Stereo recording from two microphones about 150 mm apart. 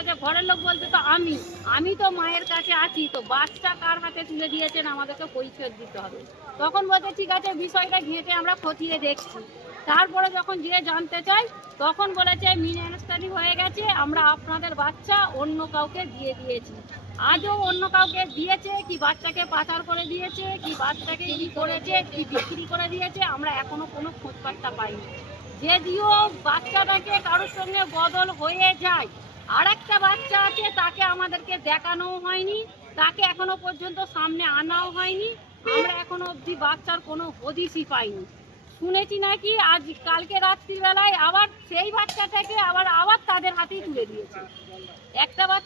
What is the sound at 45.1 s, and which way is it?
A woman's voice, 20° left (ahead or behind).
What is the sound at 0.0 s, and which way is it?
Speech, 20° left (ahead or behind).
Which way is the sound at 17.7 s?
25° left (ahead or behind).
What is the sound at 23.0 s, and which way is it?
A woman's voice, 20° left (ahead or behind).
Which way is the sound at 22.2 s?
15° right (ahead or behind).